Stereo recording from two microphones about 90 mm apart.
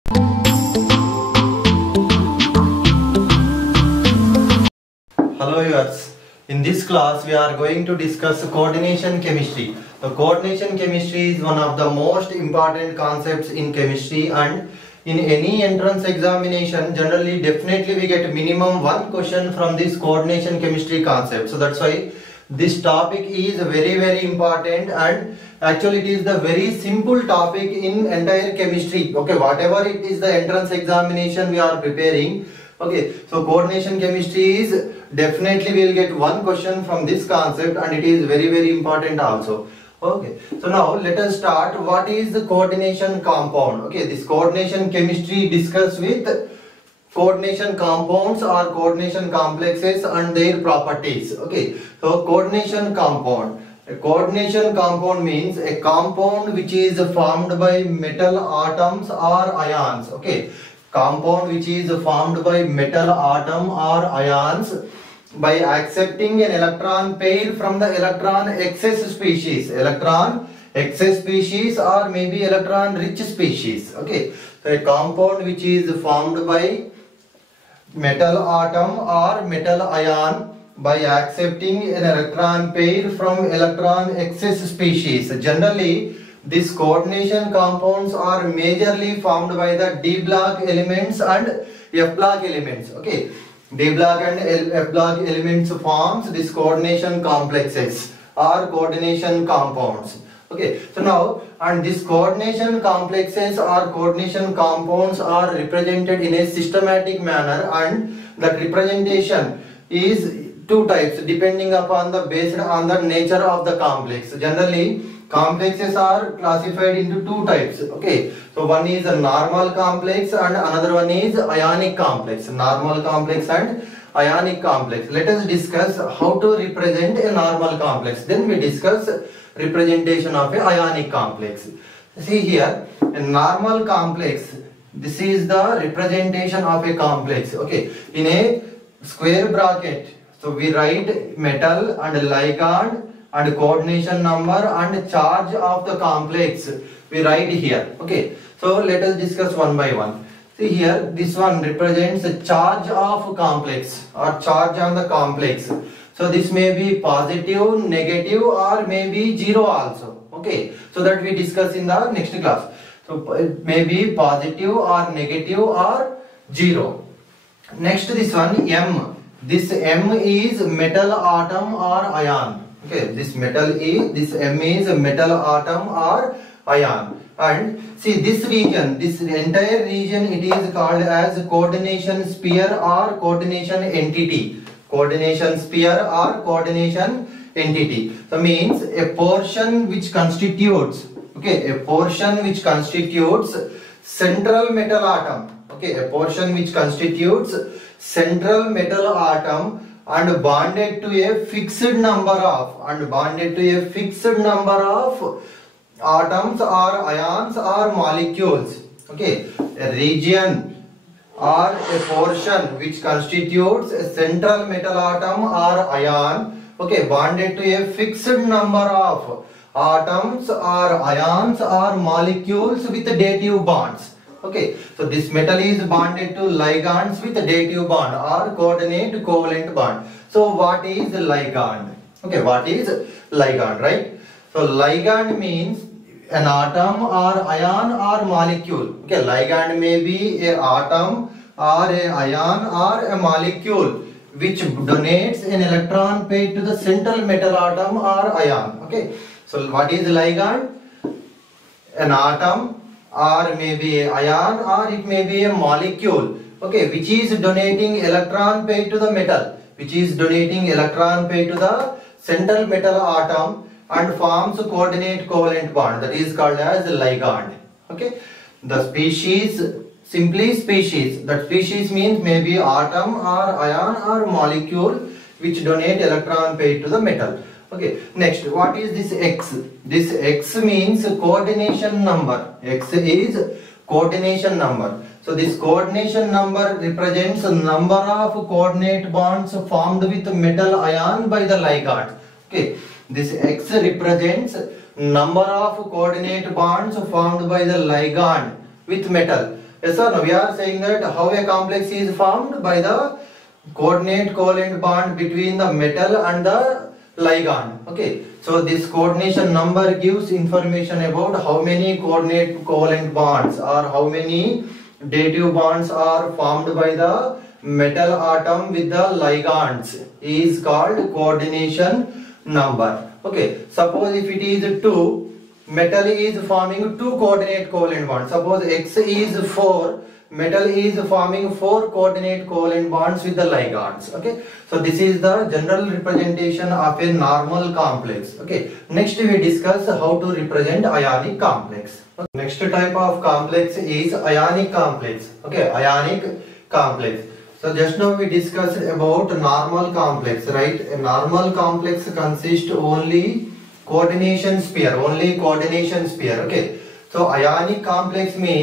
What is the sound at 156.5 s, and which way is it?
Speech, 10° right (ahead or behind).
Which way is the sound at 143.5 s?
15° right (ahead or behind).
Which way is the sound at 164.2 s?
15° right (ahead or behind).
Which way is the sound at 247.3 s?
15° right (ahead or behind).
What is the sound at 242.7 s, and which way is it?
Speech, 10° right (ahead or behind).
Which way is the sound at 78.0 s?
10° right (ahead or behind).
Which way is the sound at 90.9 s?
10° right (ahead or behind).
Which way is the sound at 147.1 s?
15° right (ahead or behind).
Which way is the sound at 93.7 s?
15° right (ahead or behind).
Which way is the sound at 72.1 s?
10° right (ahead or behind).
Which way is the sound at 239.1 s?
20° right (ahead or behind).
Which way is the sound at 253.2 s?
20° right (ahead or behind).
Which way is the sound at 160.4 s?
15° right (ahead or behind).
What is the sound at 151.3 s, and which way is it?
Speech, 10° right (ahead or behind).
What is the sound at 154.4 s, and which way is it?
Speech, 20° right (ahead or behind).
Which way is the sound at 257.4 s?
15° right (ahead or behind).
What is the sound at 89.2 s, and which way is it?
Speech, 15° right (ahead or behind).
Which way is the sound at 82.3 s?
15° right (ahead or behind).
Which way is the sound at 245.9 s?
Centre (ahead or behind).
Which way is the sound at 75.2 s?
20° right (ahead or behind).